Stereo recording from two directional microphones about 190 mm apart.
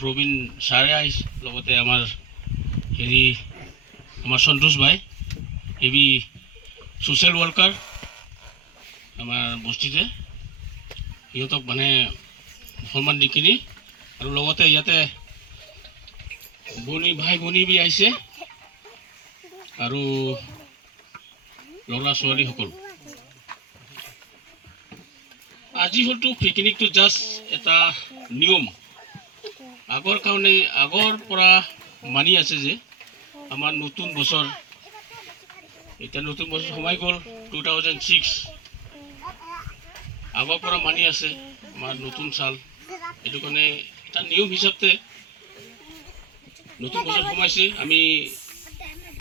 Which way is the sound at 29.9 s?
55° left (ahead or behind).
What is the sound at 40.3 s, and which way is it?
A man's voice, 40° left (ahead or behind).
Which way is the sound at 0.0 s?
45° left (ahead or behind).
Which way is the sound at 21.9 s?
60° left (ahead or behind).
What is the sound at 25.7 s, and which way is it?
Speech, 60° left (ahead or behind).